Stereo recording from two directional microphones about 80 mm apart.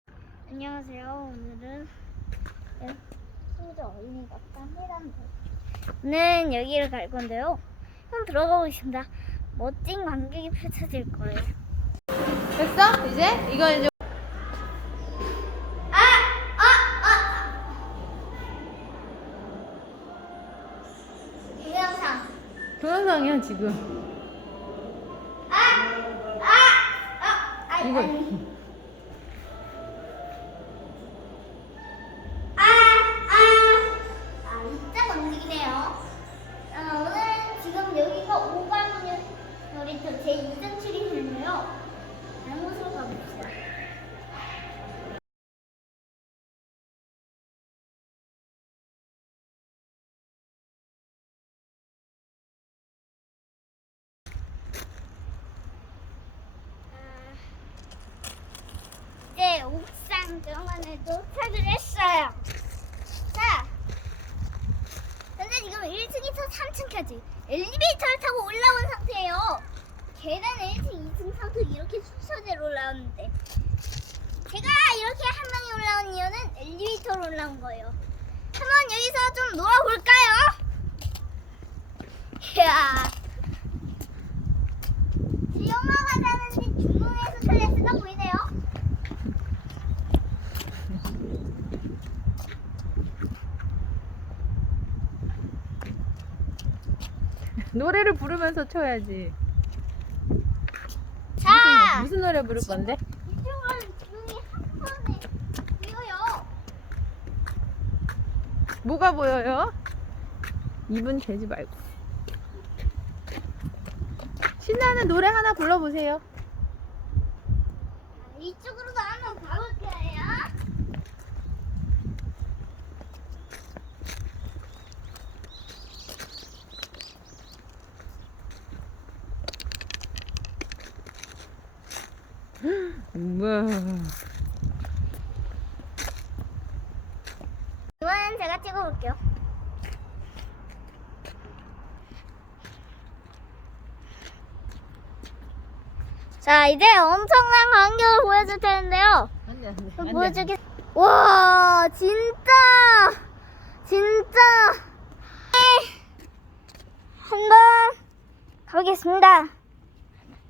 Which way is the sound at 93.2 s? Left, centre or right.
Centre.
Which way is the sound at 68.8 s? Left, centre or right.
Centre.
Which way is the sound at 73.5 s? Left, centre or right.
Left.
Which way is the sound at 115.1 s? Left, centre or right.
Right.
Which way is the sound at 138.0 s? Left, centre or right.
Centre.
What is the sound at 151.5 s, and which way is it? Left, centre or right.
A child's voice, left.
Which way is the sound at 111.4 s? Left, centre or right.
Centre.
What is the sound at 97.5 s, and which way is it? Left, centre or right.
Speech, right.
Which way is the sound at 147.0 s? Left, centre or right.
Right.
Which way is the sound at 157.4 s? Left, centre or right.
Right.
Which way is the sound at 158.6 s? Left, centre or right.
Right.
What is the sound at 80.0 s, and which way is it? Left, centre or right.
Speech, centre.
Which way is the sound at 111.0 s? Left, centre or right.
Right.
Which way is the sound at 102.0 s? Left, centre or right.
Right.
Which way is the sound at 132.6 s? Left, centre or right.
Centre.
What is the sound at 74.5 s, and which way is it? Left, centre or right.
A child's voice, centre.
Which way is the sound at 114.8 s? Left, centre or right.
Centre.